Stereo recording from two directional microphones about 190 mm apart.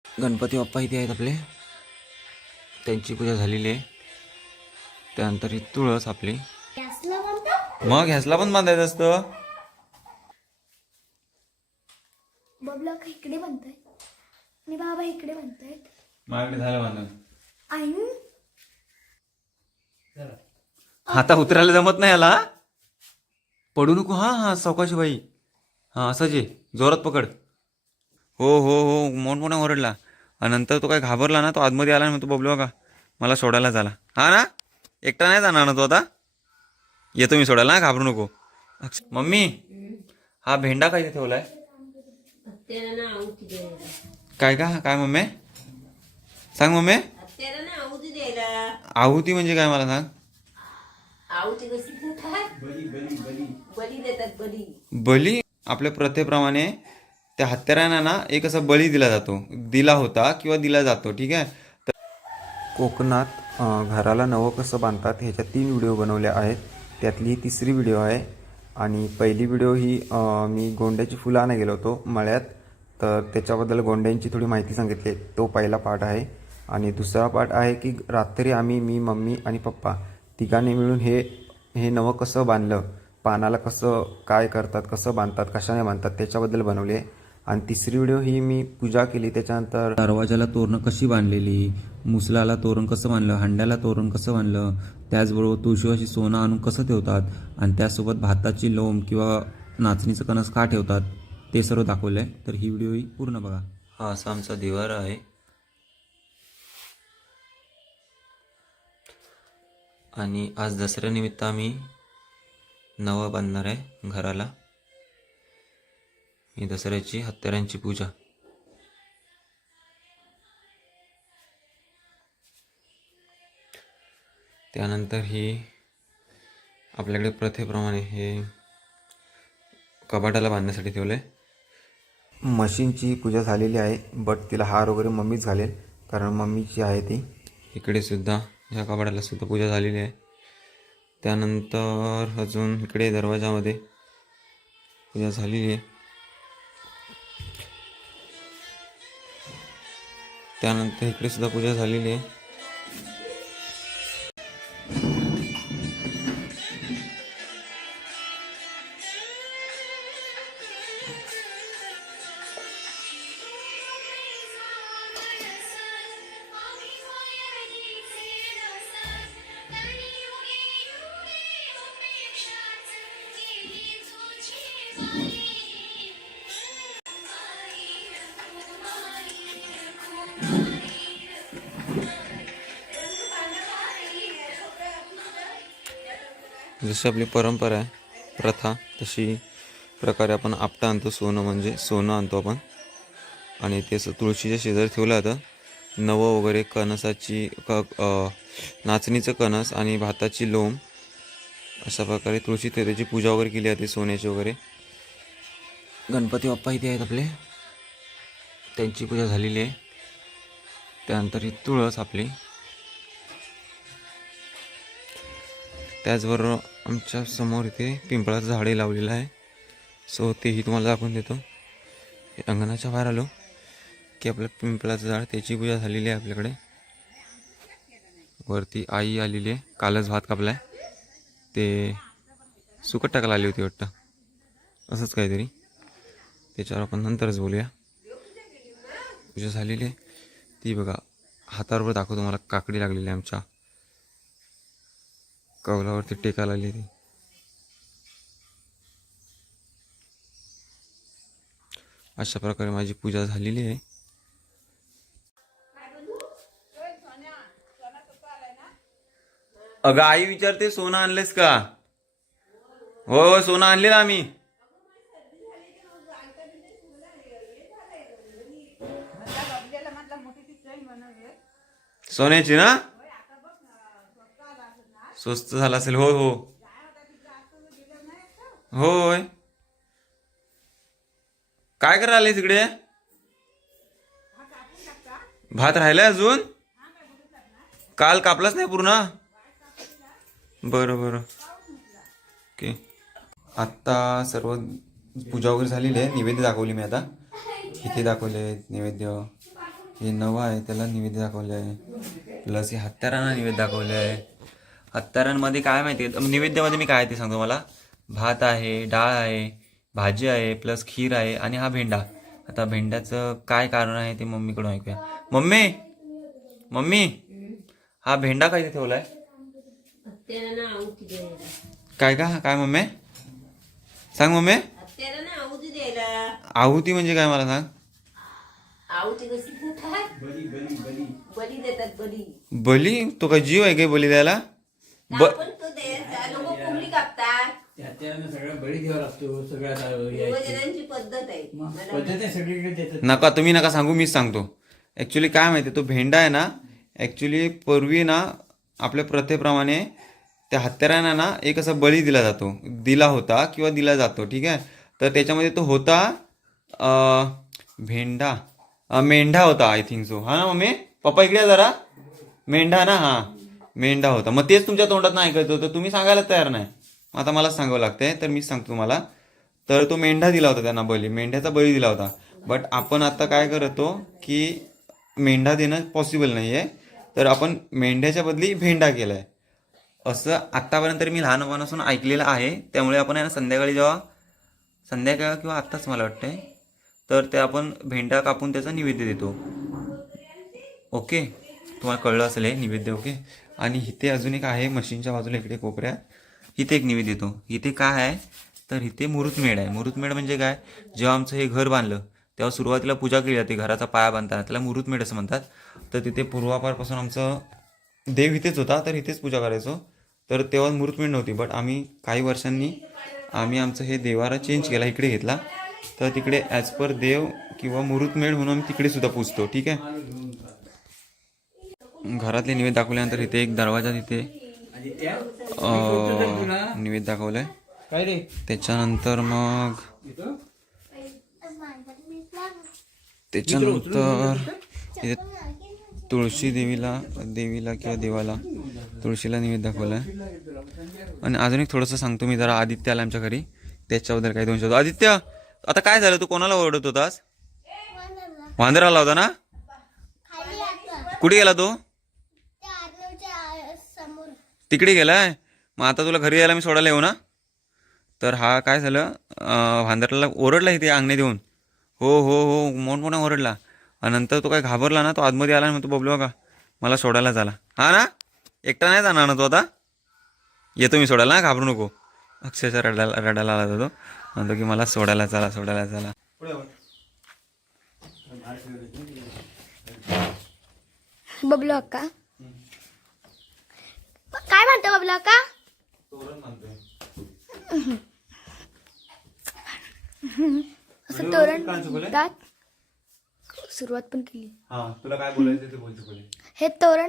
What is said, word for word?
गणपती बाप्पा इथे आहेत आपले, त्यांची पूजा झालेली आहे. त्यानंतर ही तुळस आपली, मग ह्यासला पण बांधायचं असतं. बबला इकडे बांधतायत आणि बाबा इकडे बांधतायत. माझ्याकडे झालं बांधून. आता उतरायला जमत नाही याला, पडू नको. हा हा सावकाशी बाई, हा असंच आहे, जोरात पकड. हो हो हो मोठमोठा ओरडला आणि नंतर तो काय घाबरला ना, तो आतमध्ये आला म्हणतो बबलू का मला सोडायला झाला. हा ना, एकटा नाही जाणार ना तो, आता येतो मी सोडायला, घाबरू नको. मम्मी हा भेंडा काय ठेवलाय काय का, काय मम्मी सांग. मम्मी आहुती म्हणजे काय मला सांग. बली आपल्या प्रथेप्रमाणे त्या हत्यारांना ना एक असा बळी दिला जातो, दिला होता किंवा दिला जातो. ठीक आहे. तर कोकणात घराला नवं कसं बांधतात ह्याच्या तीन व्हिडिओ बनवले आहेत, त्यातली ही तिसरी व्हिडिओ आहे. आणि पहिली व्हिडिओ ही मी गोंड्याची फुलं आणा गेलो होतो मळ्यात, तर त्याच्याबद्दल गोंड्यांची थोडी माहिती सांगितली, तो पहिला पार्ट आहे. आणि दुसरा पार्ट आहे की रात्री आम्ही मी मम्मी आणि पप्पा तिघांनी मिळून हे हे नवं कसं बांधलं, पानाला कसं काय करतात, कसं बांधतात, कशाने बांधतात त्याच्याबद्दल बनवले. आणि तिसरी व्हिडिओ ही मी पूजा केली, त्याच्यानंतर दरवाजाला तोरणं कशी बांधलेली, मुसलाला तोरण कसं बांधलं, हंड्याला तोरण कसं बांधलं, त्याचबरोबर तुळशीपाशी सोनं आणून कसं ठेवतात आणि त्यासोबत भाताची लोंब किंवा नाचणीचं कणस का ठेवतात ते सर्व दाखवलं आहे. तर ही व्हिडिओ ही पूर्ण बघा. हा असा आमचा दिवारा आहे. आणि आज दसऱ्यानिमित्त आम्ही नवं बांधणार आहे घराला. ही दसऱ्याची हत्यारांची पूजा. त्यानंतर ही आपल्याकडे प्रथेप्रमाणे हे कपाटाला बांधण्यासाठी ठेवलं आहे. मशीनची पूजा झालेली आहे, बट तिला हार वगैरे मम्मीच घालेल कारण मम्मीची आहे ती. इकडे सुद्धा ह्या कपाटाला सुद्धा पूजा झालेली आहे. त्यानंतर अजून इकडे दरवाजामध्ये पूजा झालेली आहे. त्यानंतर इकडे सुद्धा पूजा झालेली आहे. जशी आपली परंपरा आहे, प्रथा, तशी प्रकारे आपण आपटा आणतो, सोनं म्हणजे सोनं आणतो आपण. आणि ते तुळशीच्या शेजारी ठेवलं जातं. नवं वगैरे कणसाची क नाचणीचं कणस आणि भाताची लोंब अशा प्रकारे तुळशी त्याची पूजा वगैरे केली जाते सोन्याची वगैरे. गणपती बाप्पा इथे आहेत आपले, त्यांची पूजा झालेली आहे. त्यानंतर ही तुळस आपली. त्याचबरोबर आमच्या समोर इथे पिंपळाचं झाडे लावलेलं आहे, सो तेही तुम्हाला दाखवून देतो. अंगणाच्या बाहेर आलो की आपलं पिंपळाचं झाड, त्याची पूजा झालेली आहे आपल्याकडे. वरती आई आलेली आहे, कालच भात कापलाय, ते सुकट टाकायला आली होती वाटतं, असंच काहीतरी. त्याच्यावर आपण नंतरच बोलूया. पूजा झालेली आहे ती बघा. हातावर दाखवतो तुम्हाला, काकडी लागलेली आहे आमच्या कौलावरती टेकायला आली ती. अशा प्रकारे माझी पूजा झालेली आहे. अगं आई विचारते सोनं आणलेस का? हो हो सोनं आणलेलं आम्ही. सोन्याची ना स्वस्त झाला असेल. हो हो होय. काय करा आले तिकडे? भात राहिलाय अजून? काल कापलाच नाही पूर्ण? बरं बरं ओके. आत्ता सर्व पूजा वगैरे झालेली आहे. नैवेद्य दाखवली मी. आता इथे दाखवले नैवेद्य. हे नवं आहे त्याला नैवेद्य दाखवले आहे. प्लस हे हत्यारांना नैवेद्य दाखवले आहे. हत्यारांमध्ये काय माहिती आहे नैवेद्यामध्ये मी काय ते सांगतो मला. भात आहे, डाळ आहे, भाजी आहे, प्लस खीर आहे आणि हा भेंडा. आता भेंड्याचं काय कारण आहे ते मम्मीकडून ऐकूया. मम्मी मम्मी हा भेंडा काय इथे ठेवलाय? काय का काय मम्मी सांग. मम्मी आहुती म्हणजे काय मला सांग. बली तो काय जीव आहे काय बली द्यायला? नका तुम्ही नका सांगू मीच सांगतो. ऍक्च्युली काय माहिती तो भेंडा आहे ना ऍक्च्युली पूर्वी ना आपल्या प्रथेप्रमाणे त्या हत्यारांना ना एक असा बळी दिला जातो दिला होता किंवा दिला जातो. ठीक आहे. तर त्याच्यामध्ये तो होता भेंडा मेंढा होता आय थिंक सो. हा ना मम्मी पप्पा इकडे जरा. मेंढा ना हा मेंढा होता. मग तेच तुमच्या तोंडात नाही ऐकत होतं तुम्ही सांगायला तयार नाही. आता मला सांगावं लागतंय तर मीच सांगतो तुम्हाला. तर तो मेंढा दिला होता त्यांना बळी. मेंढ्याचा बळी दिला होता. बट आपण आता काय करतो की मेंढा देणं पॉसिबल नाही आहे तर आपण मेंढ्याच्या बदली भेंडा केला आहे असं आत्तापर्यंत मी लहानपणापासून ऐकलेलं आहे. त्यामुळे आपण आहे ना संध्याकाळी जेव्हा संध्याकाळ किंवा आत्ताच मला वाटतंय तर ते आपण भेंडा कापून त्याचा नैवेद्य देतो. ओके तुम्हाला कळलं असेल हे नैवेद्य. ओके. आणि इथे अजून एक आहे मशीनच्या बाजूला इकडे कोपऱ्यात. इथे एक नैवेद्य देतो. इथे काय आहे तर इथे मुहूर्तमेढ आहे. मुहूर्तमेढ म्हणजे काय जेव्हा आमचं हे घर बांधलं तेव्हा सुरुवातीला पूजा केली जाते घराचा पाया बांधताना त्याला मुहूर्तमेढ असं म्हणतात. तर तिथे पूर्वापारपासून आमचं देव इथेच होता तर इथेच पूजा करायचो. तर तेव्हा मुहूर्तमेढ नव्हती. बट आम्ही काही वर्षांनी आम्ही आमचं हे देवारा चेंज केला इकडे घेतला. तर तिकडे ॲज पर देव किंवा मुहूर्तमेढ म्हणून आम्ही तिकडे सुद्धा पूजतो. ठीक आहे. घरातले नैवेद्य दाखवल्यानंतर इथे एक दरवाजा तिथे नैवेद्य दाखवलंय. त्याच्यानंतर मग त्याच्यानंतर इथे तुळशी देवीला देवीला किंवा देवाला तुळशीला नैवेद्य दाखवलाय. आणि अजून एक थोडंसं सांगतो मी जरा. आदित्य आला आमच्या घरी त्याच्याबद्दल काही दोन शब्द. आदित्य आता काय झालं तू कोणाला ओरडत होतास? वांदर आला होता ना. कुठे गेला तो? तिकडे गेलाय. मग आता तुला घरी यायला मी सोडायला येऊ ना. तर हा काय झालं वांदराला ओरडला इथे अंगणे देऊन. हो हो हो मोठमोठा ओरडला. आणि नंतर तो काय घाबरला ना तो आतमध्ये आला आणि तो बबलू बघा मला सोडायला झाला. हा ना एकटा नाही जाणार ना तो. आता येतो मी सोडायला ना घाबरू नको. अक्षरशः रडायला रडायला आला तो. म्हणतो की मला सोडायला चला सोडायला चला. बबलू अक्का काय म्हणतो? बबलू अक्का असं तोरण म्हणतात. सुरुवात पण केली. हा तुला काय बोलायचं ते बोल. हे तोरण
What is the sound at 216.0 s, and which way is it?
A man's voice, centre (ahead or behind).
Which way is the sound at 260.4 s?
15° left (ahead or behind).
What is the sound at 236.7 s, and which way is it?
Speech, centre (ahead or behind).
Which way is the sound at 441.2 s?
Centre (ahead or behind).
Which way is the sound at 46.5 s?
Centre (ahead or behind).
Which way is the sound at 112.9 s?
Centre (ahead or behind).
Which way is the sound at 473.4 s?
5° left (ahead or behind).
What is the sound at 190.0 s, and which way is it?
Speech, 5° left (ahead or behind).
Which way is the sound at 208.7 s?
Centre (ahead or behind).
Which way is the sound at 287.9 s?
5° left (ahead or behind).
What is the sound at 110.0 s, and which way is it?
Speech, centre (ahead or behind).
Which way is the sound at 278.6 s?
Centre (ahead or behind).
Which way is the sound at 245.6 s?
Centre (ahead or behind).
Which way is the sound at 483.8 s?
Centre (ahead or behind).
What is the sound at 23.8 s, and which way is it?
Speech, centre (ahead or behind).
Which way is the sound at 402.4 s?
Centre (ahead or behind).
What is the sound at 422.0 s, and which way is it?
Speech, centre (ahead or behind).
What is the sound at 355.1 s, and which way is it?
A man's voice, 5° left (ahead or behind).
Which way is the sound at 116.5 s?
Centre (ahead or behind).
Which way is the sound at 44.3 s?
Centre (ahead or behind).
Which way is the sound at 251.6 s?
Centre (ahead or behind).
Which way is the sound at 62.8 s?
15° right (ahead or behind).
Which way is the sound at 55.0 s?
Centre (ahead or behind).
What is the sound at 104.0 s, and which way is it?
Speech, centre (ahead or behind).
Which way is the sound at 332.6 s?
Centre (ahead or behind).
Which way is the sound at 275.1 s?
Centre (ahead or behind).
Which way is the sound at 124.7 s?
Centre (ahead or behind).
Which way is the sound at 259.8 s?
10° left (ahead or behind).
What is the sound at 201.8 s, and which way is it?
Speech, centre (ahead or behind).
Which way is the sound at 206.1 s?
5° left (ahead or behind).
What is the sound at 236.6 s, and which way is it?
Speech, centre (ahead or behind).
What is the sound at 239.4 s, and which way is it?
A man's voice, centre (ahead or behind).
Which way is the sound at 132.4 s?
10° right (ahead or behind).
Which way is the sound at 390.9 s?
5° left (ahead or behind).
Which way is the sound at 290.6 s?
Centre (ahead or behind).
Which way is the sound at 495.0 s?
15° right (ahead or behind).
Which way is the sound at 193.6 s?
Centre (ahead or behind).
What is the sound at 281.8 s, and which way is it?
Speech, centre (ahead or behind).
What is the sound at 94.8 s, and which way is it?
A man's voice, 15° right (ahead or behind).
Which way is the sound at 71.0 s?
10° right (ahead or behind).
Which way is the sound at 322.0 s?
Centre (ahead or behind).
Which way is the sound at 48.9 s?
Centre (ahead or behind).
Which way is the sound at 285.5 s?
Centre (ahead or behind).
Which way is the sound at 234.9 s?
10° left (ahead or behind).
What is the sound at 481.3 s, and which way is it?
Speech, 5° left (ahead or behind).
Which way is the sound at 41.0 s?
15° right (ahead or behind).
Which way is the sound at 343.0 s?
Centre (ahead or behind).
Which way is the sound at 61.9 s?
5° left (ahead or behind).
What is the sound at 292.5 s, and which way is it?
A man's voice, centre (ahead or behind).